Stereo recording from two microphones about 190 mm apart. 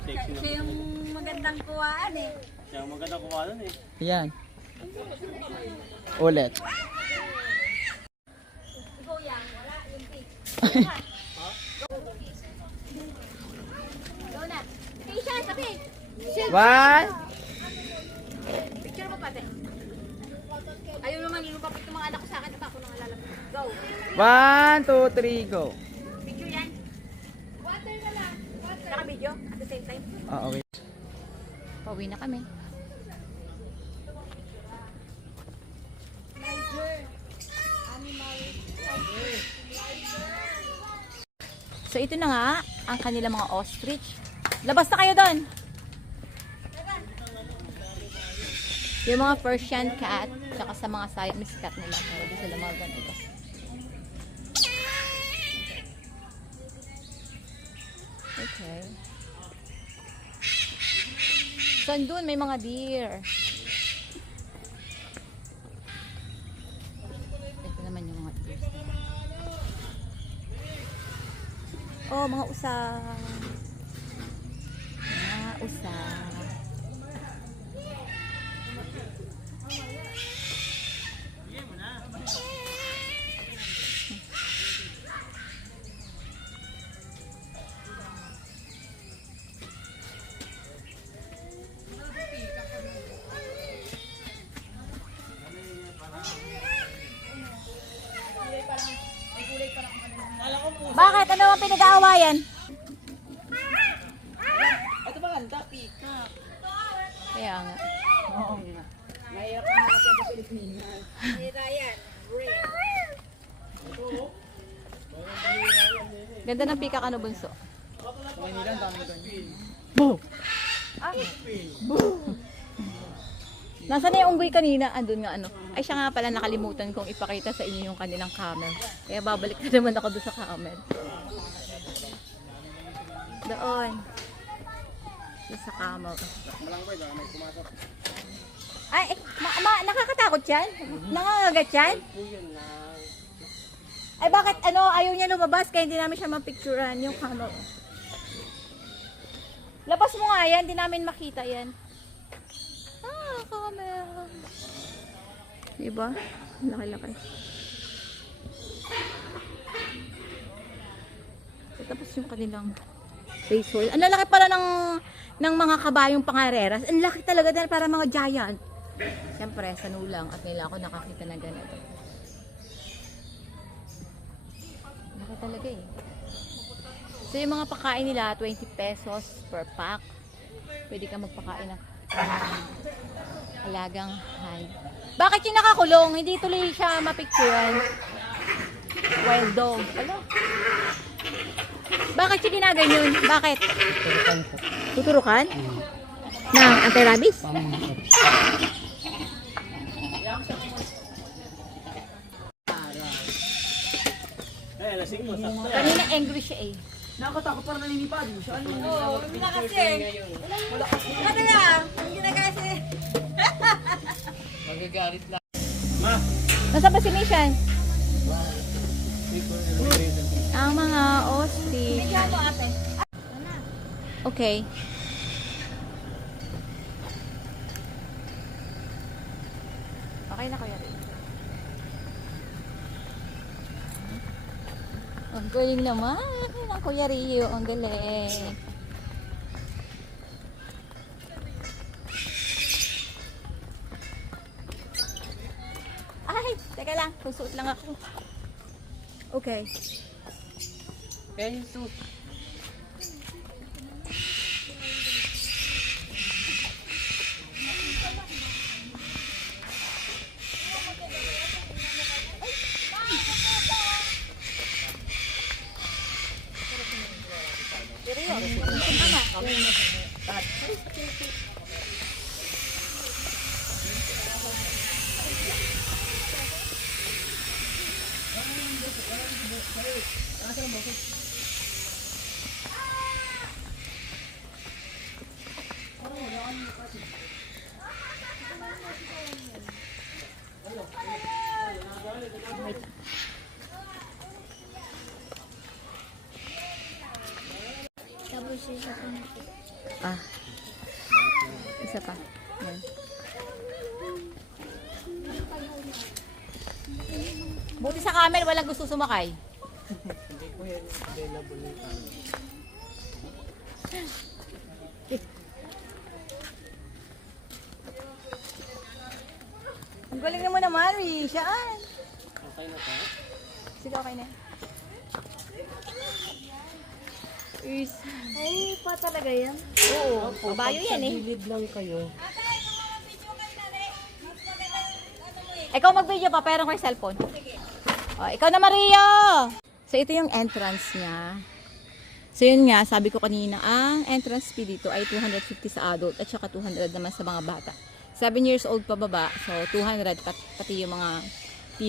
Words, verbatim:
Siya yung magandang kuwaan eh. Siya yung magandang kuwaan eh. Ayan. Ulit. Ikaw yan, wala yung pick. Go na. Sige siya, sabi. One. Picture mo pati. Ayaw naman ilupapit yung mga anak ko sa akin. Ako nang alalapit. Go. One, two, three, go. Picture yan. Water na lang. Naka-video at the same time. Ah, okay. Pauwi na kami. So ito na nga ang kanilang mga ostrich. Labas na kayo doon. Yung mga Persian cat, tsaka sa mga Siamese cat nila. Pwede sila mga ganito. Okay. So doon may mga deer. Ito naman yung mga deer. Oh, mga usa. Mga usa. Bakit? Ano ang pinag-aawayan? Ito ba ganda? Peacock. Kaya nga. Oo nga. Mahirap na hanap yan sa Pilipinas. Mahira yan. Ganda ng peacock, ano bunso? Sa Manila, ang dami doon. Boo! Ah! Boo! Nasaan na yung unggoy kanina? Andun nga ano. Ay siya nga pala, nakalimutan kong ipakita sa inyo yung kanilang camel. Kaya babalik na naman ako doon sa camel. Doon. Doon sa camel. Ay, eh, ma ma nakakatakot yan? Nangangagat yan? Ay bakit ano, ayaw niya lumabas kaya hindi namin siya mapicturean yung camel. Labas mo nga yan, hindi namin makita yan. Ah, camel. Diba? Laki-laki. So, tapos yung kanilang racehorse. Ang lalaki pala ng, ng mga kabayong pangareras. Ang laki talaga dahil para mga giant. Siyempre, sa nulang at nila ako nakakita na ganito. Laki talaga eh. So, yung mga pakain nila, twenty pesos per pack. Pwede ka magpakain ng alagang hayop. Bakit yung nakakulong? Hindi tuloy siya mapicturean. Wild dog. Ano? Bakit yung ginaganyan? Bakit? Tuturukan po. Tuturukan? Hmm. Ng anti-rabies? Kanina angry siya eh. Nakatakot parang naninipad. Siya ano? Oo, wala kasi. Wala kasi. Ano nga? Hindi na kasi. Magagalit lang. Ma! Nasaan ba si Mishan? Ang mga ostrich. Okay. Okay na kaya rin. Ang galing naman. Ang Kuya Rio. Ang galing. Ay, teka lang. Susuot lang ako. Okay. Okay, suit. Ah, isa pa. Yan. Buti sa camel, walang gusto sumakay. Hindi ko yan available yung camel. Ang galing naman naman, Rishaan. Okay na pa? Sige, okay na. Is, ay, pa talaga yan? Oo, opo, pabayo yan eh. Pagkabilid lang kayo. Ikaw mag-video pa, pero ko yung cellphone. O, ikaw na, Mario! So, ito yung entrance niya. So, yun nga, sabi ko kanina, ang entrance fee dito ay two hundred fifty sa adult at saka two hundred naman sa mga bata. seven years old pa baba, so two hundred pati yung mga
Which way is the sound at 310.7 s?
10° left (ahead or behind).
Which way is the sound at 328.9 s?
30° left (ahead or behind).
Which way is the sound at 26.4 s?
5° right (ahead or behind).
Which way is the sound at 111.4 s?
40° right (ahead or behind).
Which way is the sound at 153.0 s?
5° left (ahead or behind).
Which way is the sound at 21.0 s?
Centre (ahead or behind).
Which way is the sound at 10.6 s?
25° right (ahead or behind).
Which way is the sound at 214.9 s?
40° left (ahead or behind).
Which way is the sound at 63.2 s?
55° right (ahead or behind).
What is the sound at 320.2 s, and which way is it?
A woman's voice, 10° left (ahead or behind).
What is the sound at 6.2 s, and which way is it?
Speech, 20° right (ahead or behind).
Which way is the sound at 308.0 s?
Centre (ahead or behind).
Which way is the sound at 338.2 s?
10° left (ahead or behind).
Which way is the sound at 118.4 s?
45° right (ahead or behind).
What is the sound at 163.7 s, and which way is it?
Speech, centre (ahead or behind).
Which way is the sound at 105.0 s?
30° right (ahead or behind).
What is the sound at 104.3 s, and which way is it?
Dog, 55° right (ahead or behind).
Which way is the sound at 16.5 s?
5° right (ahead or behind).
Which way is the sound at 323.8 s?
15° left (ahead or behind).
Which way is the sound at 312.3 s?
15° right (ahead or behind).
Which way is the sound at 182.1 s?
10° right (ahead or behind).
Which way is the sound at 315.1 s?
35° right (ahead or behind).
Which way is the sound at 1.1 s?
10° left (ahead or behind).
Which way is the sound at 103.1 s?
55° right (ahead or behind).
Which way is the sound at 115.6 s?
45° left (ahead or behind).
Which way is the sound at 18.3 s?
35° right (ahead or behind).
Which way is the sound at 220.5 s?
5° left (ahead or behind).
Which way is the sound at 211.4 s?
40° right (ahead or behind).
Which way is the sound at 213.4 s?
60° right (ahead or behind).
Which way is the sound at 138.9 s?
10° left (ahead or behind).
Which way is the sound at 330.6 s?
5° left (ahead or behind).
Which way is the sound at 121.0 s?
5° left (ahead or behind).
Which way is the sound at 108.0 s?
55° right (ahead or behind).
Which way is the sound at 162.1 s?
Centre (ahead or behind).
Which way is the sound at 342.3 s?
35° left (ahead or behind).